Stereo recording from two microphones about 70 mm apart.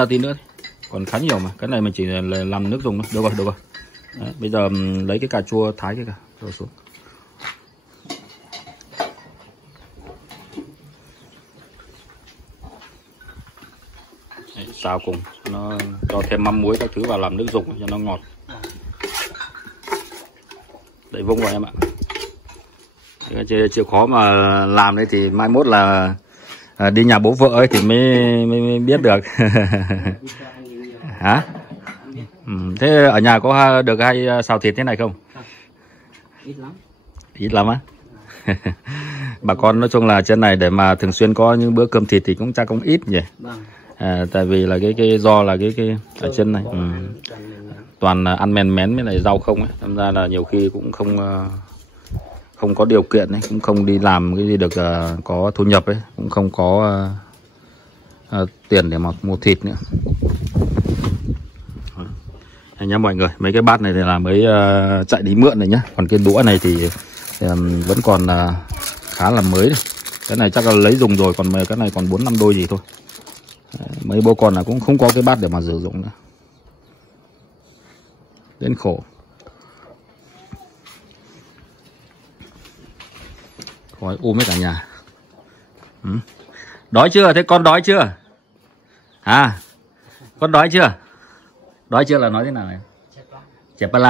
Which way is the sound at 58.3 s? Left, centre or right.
Left.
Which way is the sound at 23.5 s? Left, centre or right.
Left.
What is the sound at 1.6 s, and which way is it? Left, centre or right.
Speech, left.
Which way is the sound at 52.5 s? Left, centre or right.
Left.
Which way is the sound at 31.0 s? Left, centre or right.
Left.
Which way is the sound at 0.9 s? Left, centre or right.
Centre.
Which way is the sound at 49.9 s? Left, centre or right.
Left.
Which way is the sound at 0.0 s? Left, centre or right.
Centre.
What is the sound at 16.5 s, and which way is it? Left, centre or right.
Speech, left.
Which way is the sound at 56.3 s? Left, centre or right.
Left.